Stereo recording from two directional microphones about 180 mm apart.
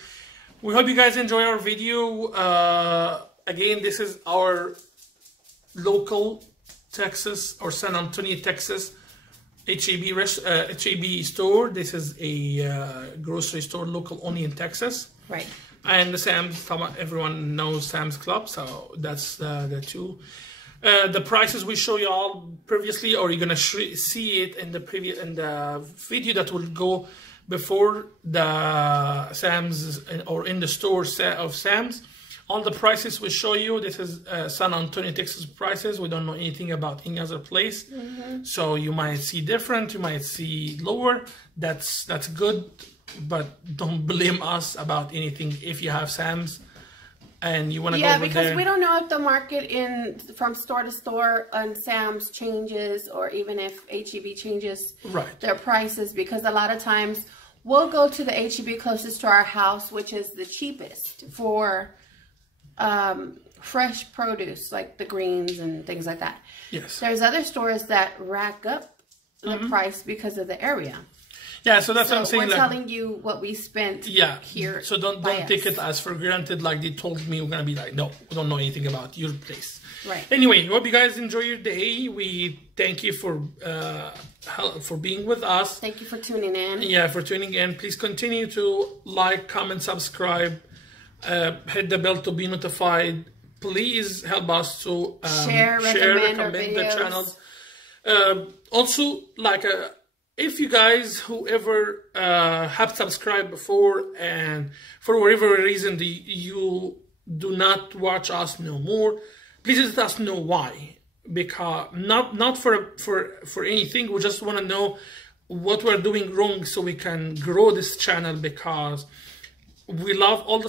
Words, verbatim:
We hope you guys enjoy our video. Uh, again, this is our local Texas or San Antonio, Texas H E B rest, uh, H E B store. This is a uh, grocery store, local only in Texas. Right. And the Sam's, everyone knows Sam's Club, so that's uh, the two. Uh, the prices we show you all previously, or you're gonna see it in the previous in the video that will go before the Sam's or in the store of Sam's. All the prices we show you, this is uh, San Antonio, Texas prices. We don't know anything about any other place, mm-hmm. so you might see different, you might see lower. That's that's good, but don't blame us about anything if you have Sam's and you want to yeah, go over there. Yeah, because we don't know if the market in from store to store on Sam's changes, or even if H E B changes right. their prices, because a lot of times we'll go to the H E B closest to our house, which is the cheapest for um, fresh produce, like the greens and things like that. Yes. There's other stores that rack up the mm-hmm. price because of the area. Yeah, so that's so what I'm saying. We're like, telling you what we spent yeah, here. So don't don't take us. it as for granted, like they told me we're going to be like, no, we don't know anything about your place. Right. Anyway, hope you guys enjoy your day. We thank you for uh, for being with us. Thank you for tuning in. Yeah, for tuning in. Please continue to like, comment, subscribe, uh, hit the bell to be notified. Please help us to um, share, share, recommend, recommend the channels. Uh, also, like a. If you guys, whoever uh, have subscribed before and for whatever reason the, you do not watch us no more, please let us know why. Because not not for for for anything, we just want to know what we're doing wrong so we can grow this channel, because we love all the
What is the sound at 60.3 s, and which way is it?
Speech, 15° right (ahead or behind).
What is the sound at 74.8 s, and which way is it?
A man's voice, 25° left (ahead or behind).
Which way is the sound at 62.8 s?
15° right (ahead or behind).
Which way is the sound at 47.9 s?
15° right (ahead or behind).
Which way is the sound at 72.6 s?
15° right (ahead or behind).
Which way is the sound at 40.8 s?
20° left (ahead or behind).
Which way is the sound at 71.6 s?
20° left (ahead or behind).